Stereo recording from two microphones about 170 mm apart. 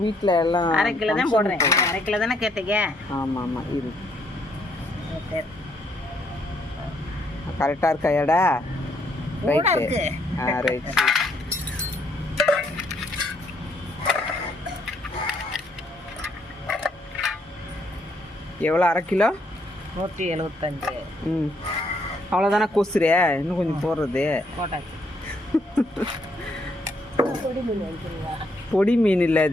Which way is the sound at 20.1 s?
40° right (ahead or behind).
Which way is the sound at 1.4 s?
15° left (ahead or behind).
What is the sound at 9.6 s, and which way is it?
Speech, 40° right (ahead or behind).